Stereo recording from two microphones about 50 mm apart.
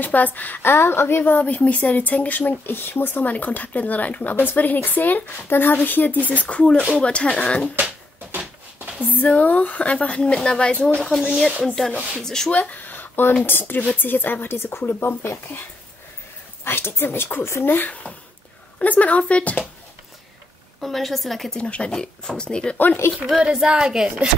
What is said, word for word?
Spaß. Ähm, auf jeden Fall habe ich mich sehr dezent geschminkt. Ich muss noch meine Kontaktlinsen reintun, aber sonst würde ich nichts sehen. Dann habe ich hier dieses coole Oberteil an. So, einfach mit einer weißen Hose kombiniert und dann noch diese Schuhe. Und drüber ziehe ich jetzt einfach diese coole Bomberjacke, weil ich die ziemlich cool finde. Und das ist mein Outfit. Und meine Schwester lackiert sich noch schnell die Fußnägel. Und ich würde sagen,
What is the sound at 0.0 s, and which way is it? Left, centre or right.
A woman's voice, left.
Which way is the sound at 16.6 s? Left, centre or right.
Left.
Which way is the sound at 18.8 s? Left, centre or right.
Left.